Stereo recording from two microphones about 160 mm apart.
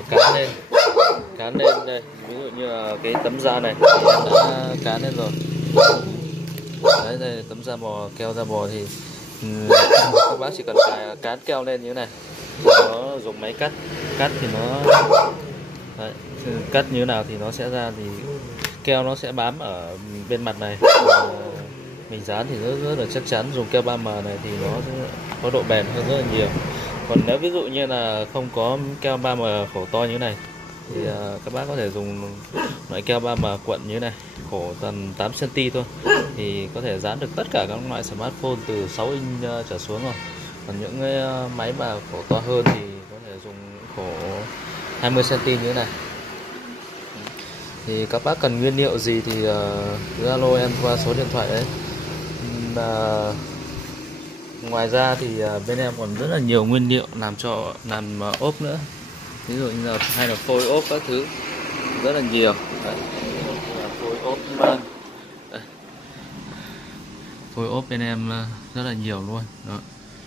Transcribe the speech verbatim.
Cá lên, cá lên đây, ví dụ như là cái tấm da này thì em đã cá lên rồi. Đấy, đây tấm da bò, keo da bò thì các bác chỉ cần cài cán keo lên như thế này, nó dùng máy cắt, cắt thì nó đấy, cắt như thế nào thì nó sẽ ra, thì keo nó sẽ bám ở bên mặt này. Mình dán thì rất, rất là chắc chắn, dùng keo ba M này thì nó có độ bền hơn rất là nhiều. Còn nếu ví dụ như là không có keo ba M khổ to như thế này thì uh, các bác có thể dùng loại keo ba M cuộn như thế này, khổ tầm tám xăng ti mét thôi, thì có thể dán được tất cả các loại smartphone từ sáu inch uh, trở xuống rồi. Còn những cái uh, máy mà khổ to hơn thì có thể dùng khổ hai mươi xăng ti mét như thế này. Thì các bác cần nguyên liệu gì thì Zalo uh, em qua số điện thoại đấy. Uh, ngoài ra thì uh, bên em còn rất là nhiều nguyên liệu làm cho làm uh, ốp nữa, ví dụ như là hay là phôi ốp các thứ rất là nhiều. Đấy. Phôi ốp uh, phôi ốp bên em uh, rất là nhiều luôn đó.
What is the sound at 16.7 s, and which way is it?
Speech, 15° right (ahead or behind).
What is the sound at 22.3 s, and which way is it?
Speech, 20° right (ahead or behind).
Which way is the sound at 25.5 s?
20° right (ahead or behind).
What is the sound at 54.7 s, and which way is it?
Speech, 20° right (ahead or behind).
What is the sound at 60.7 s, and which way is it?
Speech, 40° left (ahead or behind).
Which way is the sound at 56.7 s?
40° right (ahead or behind).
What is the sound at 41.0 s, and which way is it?
Speech, 10° right (ahead or behind).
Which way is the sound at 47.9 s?
15° left (ahead or behind).